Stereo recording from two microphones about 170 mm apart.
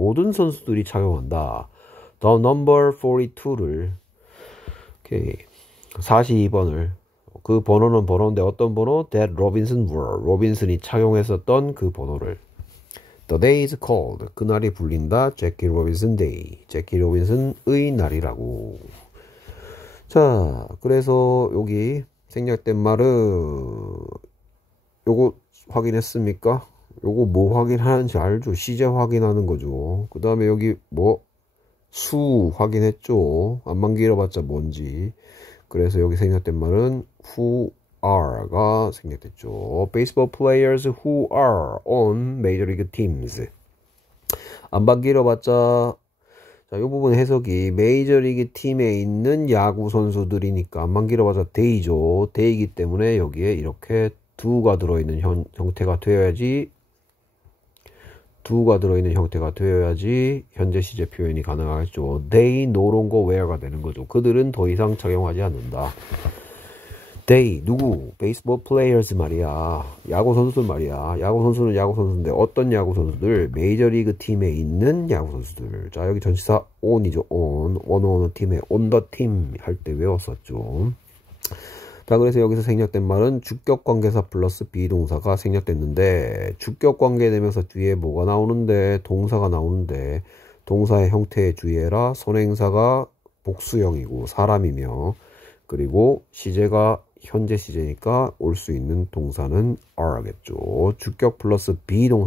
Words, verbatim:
모든 선수들이 착용한다. The number 사십이를 오케이. 사십이 번을 그 번호는 번호인데 어떤 번호? That Robinson wore. 로빈슨이 착용했었던 그 번호를. The day is called. 그날이 불린다. Jackie Robinson Day. Jackie Robinson의 날이라고. 자, 그래서 여기 생략된 말은 요거 확인했습니까? 요거 뭐 확인하는지 알죠? 시제 확인하는 거죠. 그 다음에 여기 뭐 수 확인했죠. 안만 길어봤자 뭔지. 그래서 여기 생략된 말은 who are가 생략됐죠. Baseball players who are on major league teams. 안만 길어봤자 자, 이 부분 해석이 메이저리그 팀에 있는 야구 선수들이니까 안만 길어봤자 데이죠. 데이기 때문에 여기에 이렇게 do가 들어있는 현, 형태가 되어야지 do가 들어있는 형태가 되어야지 현재 시제 표현이 가능하겠죠. They no longer wear가 되는 거죠. 그들은 더 이상 착용하지 않는다. They 누구? Baseball players 말이야. 야구 선수들 말이야. 야구 선수는 야구 선수인데 어떤 야구 선수들? 메이저리그 팀에 있는 야구 선수들. 자, 여기 전치사 on이죠. on. 어느 어느 팀에 on the team 할 때 외웠었죠. 자, 그래서 여기서 생략된 말은 주격관계사 플러스 비동사가 생략됐는데 주격관계 되면서 뒤에 뭐가 나오는데 동사가 나오는데 동사의 형태에 주의해라. 선행사가 복수형이고 사람이며 그리고 시제가 현재 시제니까 올 수 있는 동사는 are겠죠. 주격 플러스 비동사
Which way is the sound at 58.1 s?
10° left (ahead or behind).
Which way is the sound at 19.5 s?
15° left (ahead or behind).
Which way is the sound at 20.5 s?
20° left (ahead or behind).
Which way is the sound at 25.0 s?
15° left (ahead or behind).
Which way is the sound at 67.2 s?
10° left (ahead or behind).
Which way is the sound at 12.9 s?
25° left (ahead or behind).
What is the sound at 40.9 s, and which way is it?
Speech, 10° left (ahead or behind).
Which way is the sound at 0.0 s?
10° left (ahead or behind).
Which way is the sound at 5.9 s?
5° left (ahead or behind).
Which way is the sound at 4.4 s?
5° left (ahead or behind).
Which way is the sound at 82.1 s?
20° left (ahead or behind).